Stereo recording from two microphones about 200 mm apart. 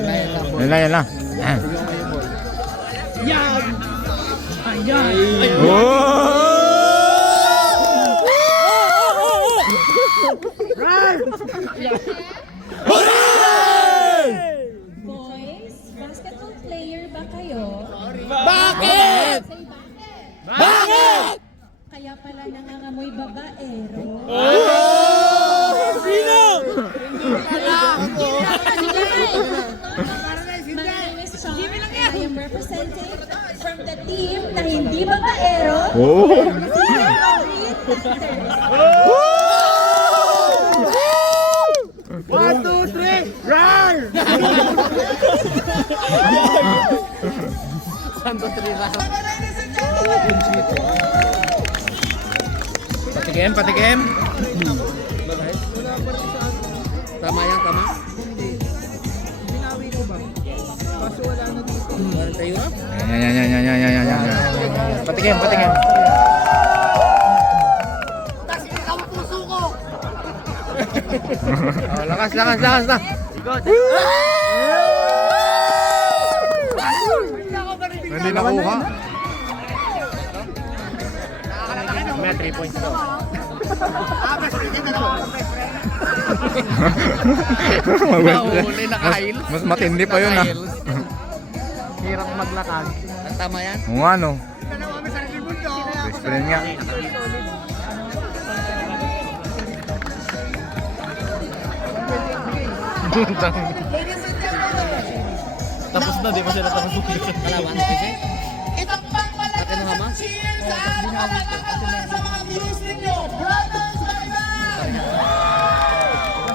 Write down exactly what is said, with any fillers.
Yan lang, yan lang. Yan! Ayan! Boys, basketball player ba kayo? Bakit? Bakit? Kaya pala nangangamoy babaero. Sino? Hindi pala. I am representing from the team na hindi babaero. One, two, three, run! One, two, three, run. Patikim, patikim. Tama yan, tama? Hindi. Pinawi ko ba? Kaso wala na dito. Tayo? Yan, yan, yan, yan, yan, yan, yan, yan. Patikim, patikim. Tasin ang puso ko! Oh, lakas, lakas, lakas na. Hindi nakuha. May three points daw. mas, mas matindi pa yun ah. Hirap maglakad. Ang tama yan? Oo nga no. Best friend nga. Tapos na, di ba sila tapos na? Kalawan, kasi? Itong pangmalagay ng cheer sa mga sa mga views ninyo! Brothers, bye-bye!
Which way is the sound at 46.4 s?
40° right (ahead or behind).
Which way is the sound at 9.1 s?
30° right (ahead or behind).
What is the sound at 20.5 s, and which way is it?
Music, 55° right (ahead or behind).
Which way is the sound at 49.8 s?
60° left (ahead or behind).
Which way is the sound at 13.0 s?
30° left (ahead or behind).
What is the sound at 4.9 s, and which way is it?
Speech, 50° right (ahead or behind).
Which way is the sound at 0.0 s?
15° left (ahead or behind).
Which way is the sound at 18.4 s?
30° left (ahead or behind).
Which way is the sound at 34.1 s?
15° left (ahead or behind).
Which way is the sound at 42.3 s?
50° right (ahead or behind).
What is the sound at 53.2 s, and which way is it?
Speech, 65° left (ahead or behind).